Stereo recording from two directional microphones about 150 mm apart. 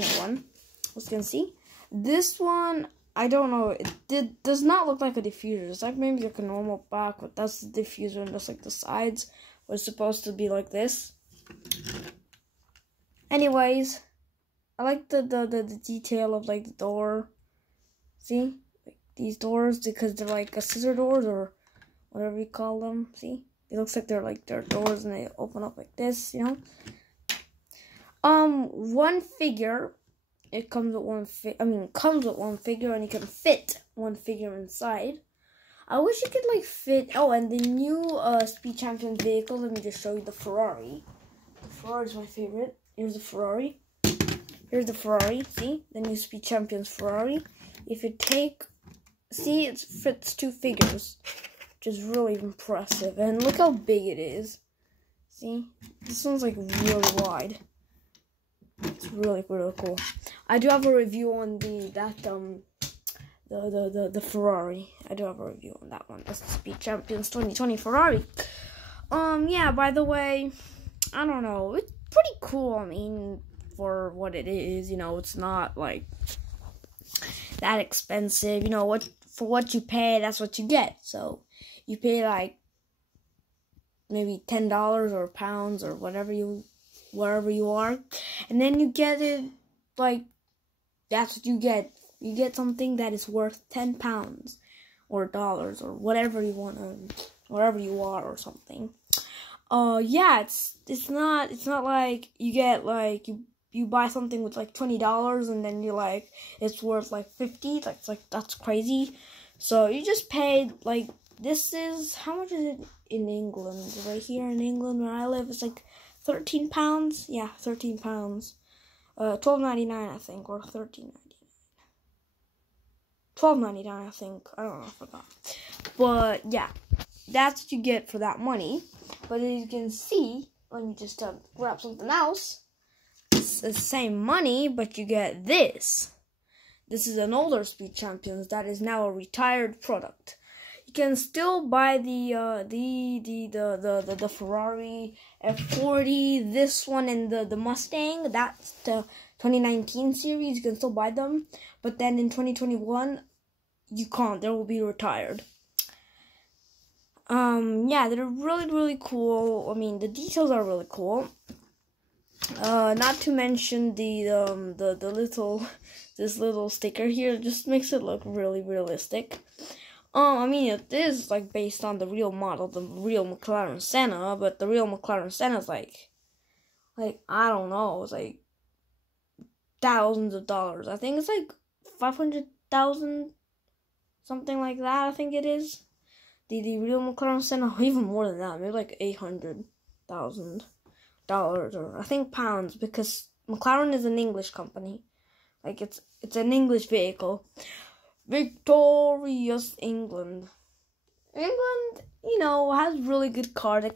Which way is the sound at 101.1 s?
Centre (ahead or behind).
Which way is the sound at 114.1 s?
15° right (ahead or behind).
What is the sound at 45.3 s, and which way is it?
Speech, 10° right (ahead or behind).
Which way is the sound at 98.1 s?
10° right (ahead or behind).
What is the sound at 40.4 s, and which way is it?
Speech, 35° right (ahead or behind).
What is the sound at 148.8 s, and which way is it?
Speech, 20° right (ahead or behind).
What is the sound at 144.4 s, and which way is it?
Speech, 45° right (ahead or behind).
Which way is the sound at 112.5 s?
15° right (ahead or behind).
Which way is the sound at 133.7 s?
25° right (ahead or behind).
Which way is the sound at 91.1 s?
25° right (ahead or behind).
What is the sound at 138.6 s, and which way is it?
Speech, 20° right (ahead or behind).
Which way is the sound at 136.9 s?
60° right (ahead or behind).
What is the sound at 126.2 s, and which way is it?
Speech, 15° left (ahead or behind).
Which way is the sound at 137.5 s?
30° right (ahead or behind).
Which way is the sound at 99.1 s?
35° right (ahead or behind).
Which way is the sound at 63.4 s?
65° right (ahead or behind).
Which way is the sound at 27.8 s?
20° right (ahead or behind).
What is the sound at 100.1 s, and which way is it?
Speech, 30° right (ahead or behind).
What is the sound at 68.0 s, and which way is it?
Speech, 10° left (ahead or behind).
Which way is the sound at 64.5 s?
20° right (ahead or behind).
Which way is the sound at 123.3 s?
10° right (ahead or behind).